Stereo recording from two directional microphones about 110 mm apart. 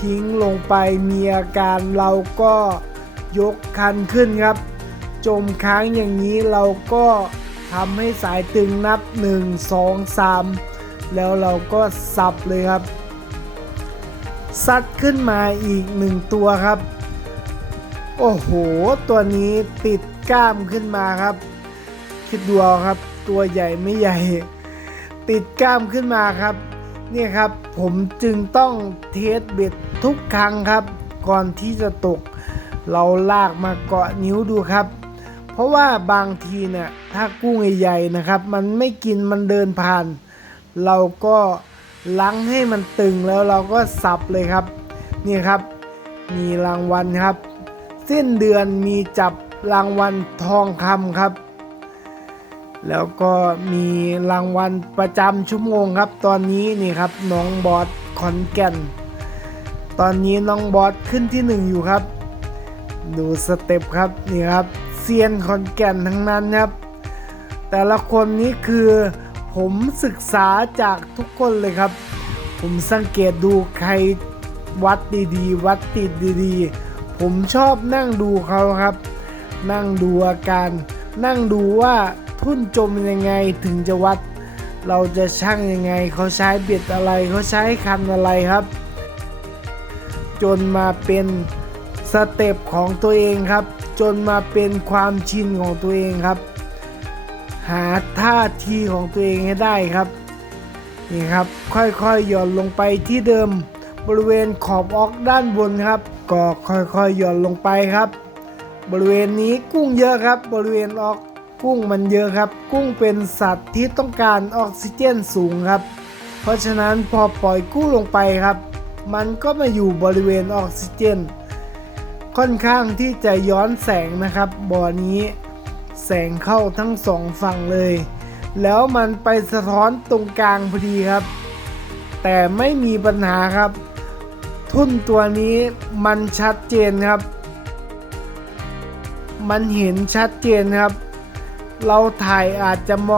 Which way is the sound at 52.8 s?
20° right (ahead or behind).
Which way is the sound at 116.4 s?
25° right (ahead or behind).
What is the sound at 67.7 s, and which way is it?
Speech, 20° right (ahead or behind).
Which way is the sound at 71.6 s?
25° right (ahead or behind).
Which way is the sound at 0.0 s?
30° right (ahead or behind).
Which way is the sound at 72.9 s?
20° right (ahead or behind).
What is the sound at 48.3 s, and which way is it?
Speech, 25° right (ahead or behind).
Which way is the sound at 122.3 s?
25° right (ahead or behind).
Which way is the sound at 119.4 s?
25° right (ahead or behind).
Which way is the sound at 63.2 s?
25° right (ahead or behind).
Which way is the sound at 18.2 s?
30° right (ahead or behind).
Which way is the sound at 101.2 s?
20° right (ahead or behind).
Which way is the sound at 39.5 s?
20° right (ahead or behind).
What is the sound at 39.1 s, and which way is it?
Speech, 35° right (ahead or behind).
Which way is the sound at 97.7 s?
15° right (ahead or behind).